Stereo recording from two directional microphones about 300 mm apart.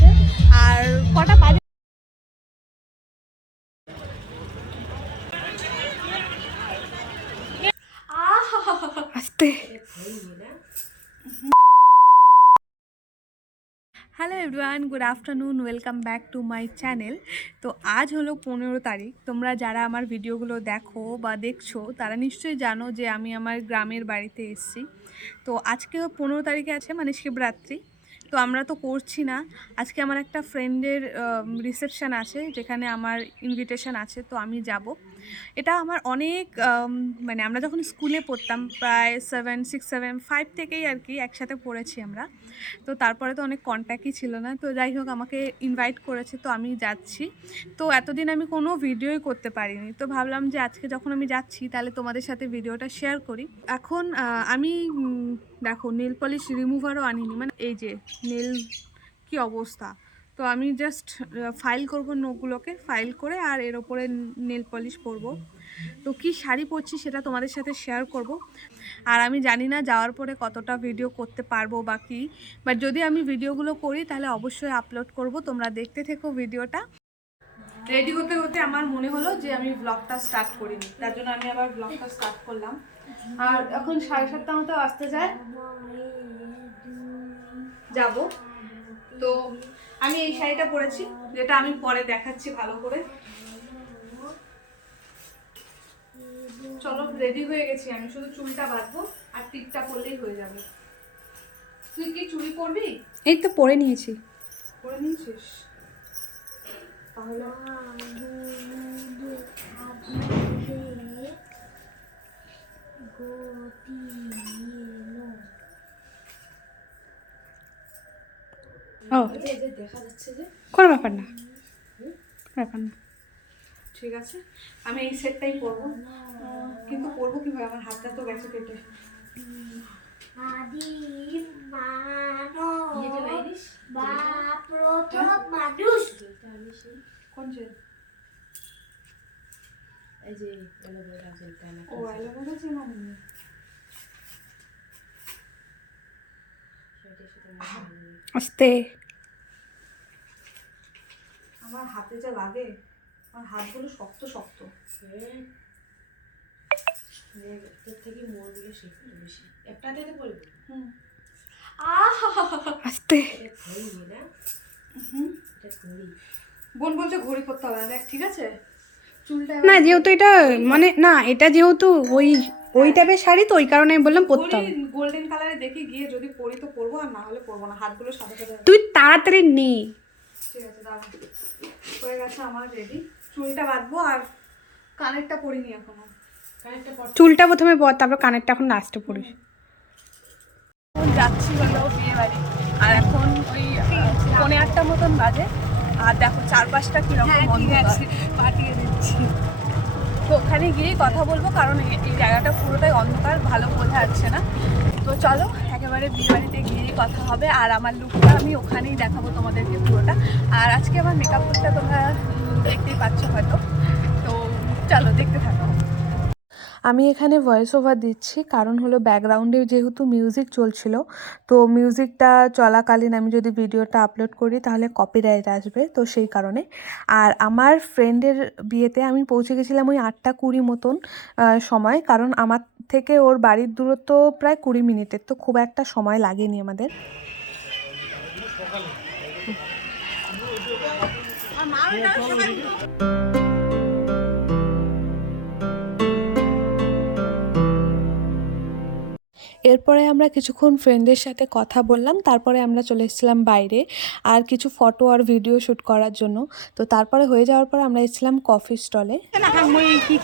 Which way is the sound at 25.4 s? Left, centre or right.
Centre.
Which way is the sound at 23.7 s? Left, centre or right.
Centre.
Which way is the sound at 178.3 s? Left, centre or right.
Centre.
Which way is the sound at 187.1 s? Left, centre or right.
Centre.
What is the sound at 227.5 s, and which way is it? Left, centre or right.
A woman's voice, centre.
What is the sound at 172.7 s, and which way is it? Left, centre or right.
A woman's voice, centre.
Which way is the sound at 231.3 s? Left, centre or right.
Centre.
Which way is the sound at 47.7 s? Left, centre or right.
Centre.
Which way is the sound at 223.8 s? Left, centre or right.
Right.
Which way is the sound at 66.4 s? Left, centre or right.
Centre.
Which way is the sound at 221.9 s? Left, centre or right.
Centre.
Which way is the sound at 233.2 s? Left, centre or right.
Centre.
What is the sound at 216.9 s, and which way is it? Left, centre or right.
A woman's voice, centre.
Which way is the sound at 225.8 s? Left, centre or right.
Centre.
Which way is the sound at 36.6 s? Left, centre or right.
Centre.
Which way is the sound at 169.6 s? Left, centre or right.
Centre.